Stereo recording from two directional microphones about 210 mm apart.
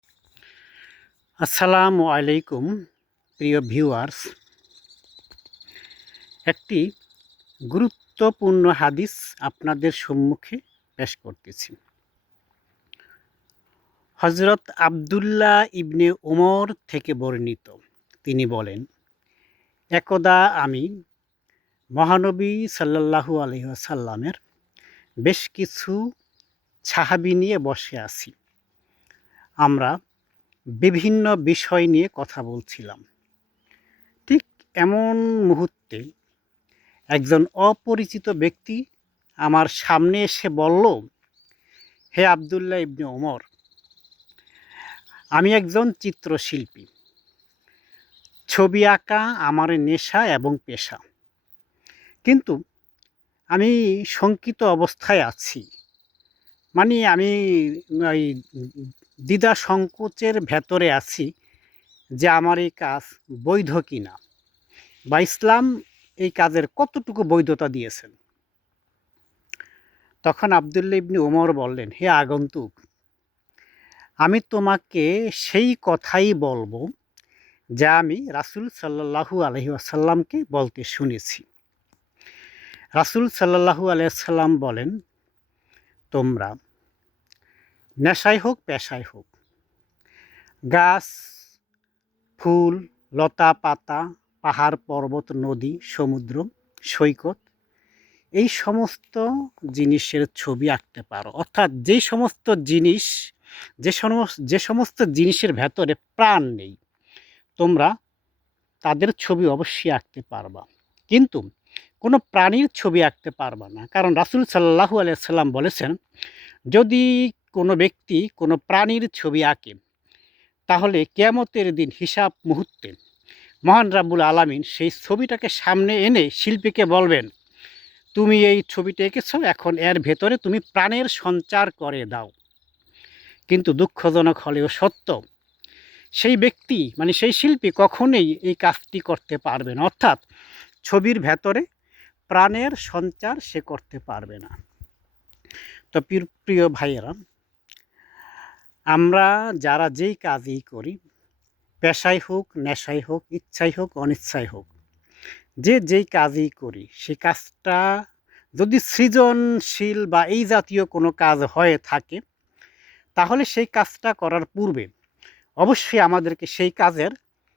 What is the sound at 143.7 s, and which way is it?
Speech, 5° left (ahead or behind).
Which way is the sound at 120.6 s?
5° left (ahead or behind).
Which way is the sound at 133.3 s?
5° left (ahead or behind).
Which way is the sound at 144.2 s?
15° left (ahead or behind).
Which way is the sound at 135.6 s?
5° left (ahead or behind).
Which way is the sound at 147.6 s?
5° left (ahead or behind).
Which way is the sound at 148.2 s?
10° left (ahead or behind).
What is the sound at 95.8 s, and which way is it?
Speech, 5° left (ahead or behind).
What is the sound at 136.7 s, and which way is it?
Speech, 5° right (ahead or behind).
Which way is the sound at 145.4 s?
5° left (ahead or behind).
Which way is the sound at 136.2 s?
5° left (ahead or behind).